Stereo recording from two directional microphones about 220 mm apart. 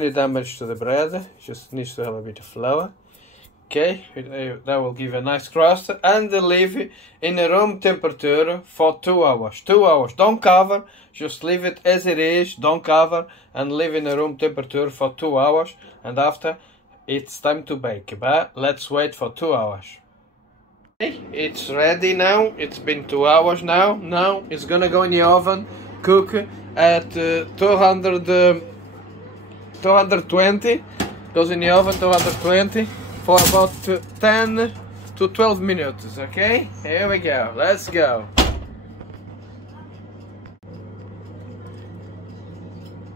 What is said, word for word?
The damage to the bread, just needs to have a bit of flour. Okay, it, uh, that will give a nice crust, and leave it in a room temperature for two hours. Two hours. Don't cover, just leave it as it is. Don't cover, and leave in a room temperature for two hours. And after, it's time to bake. But let's wait for two hours. Okay, it's ready now. It's been two hours now. Now it's gonna go in the oven, cook at uh, two hundred, uh, two twenty. Goes in the oven two hundred twenty. For about ten to twelve minutes, okay? Here we go, let's go.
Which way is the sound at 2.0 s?
30° left (ahead or behind).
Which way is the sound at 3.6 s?
5° left (ahead or behind).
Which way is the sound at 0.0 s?
10° left (ahead or behind).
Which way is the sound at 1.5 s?
10° left (ahead or behind).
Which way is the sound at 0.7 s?
30° left (ahead or behind).